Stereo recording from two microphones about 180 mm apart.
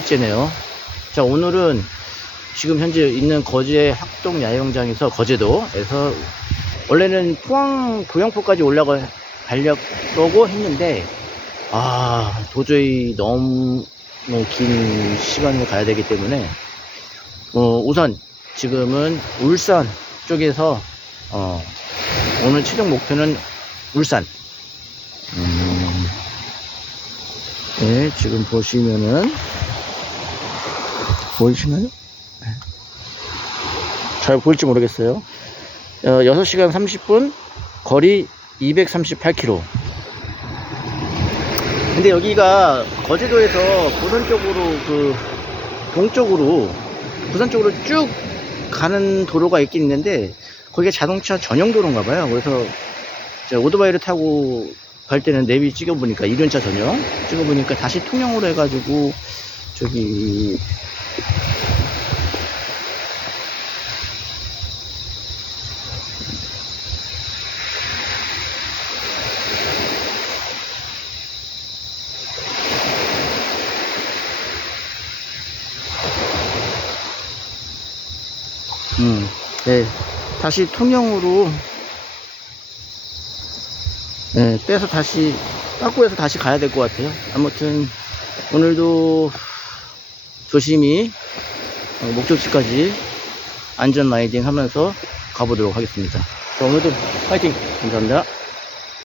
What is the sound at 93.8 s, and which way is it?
Speech, centre (ahead or behind).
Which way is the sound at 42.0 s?
5° left (ahead or behind).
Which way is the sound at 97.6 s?
55° left (ahead or behind).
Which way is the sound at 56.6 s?
60° left (ahead or behind).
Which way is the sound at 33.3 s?
25° left (ahead or behind).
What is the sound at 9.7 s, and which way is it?
Speech, 55° left (ahead or behind).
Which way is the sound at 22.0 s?
60° left (ahead or behind).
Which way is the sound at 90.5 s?
5° left (ahead or behind).